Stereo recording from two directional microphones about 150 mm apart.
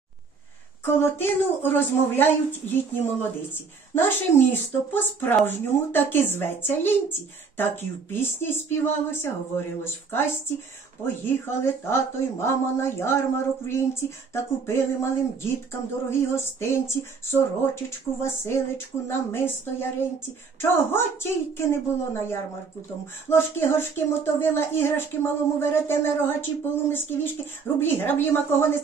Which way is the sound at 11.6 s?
15° left (ahead or behind).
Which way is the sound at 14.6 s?
20° left (ahead or behind).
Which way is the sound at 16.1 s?
15° left (ahead or behind).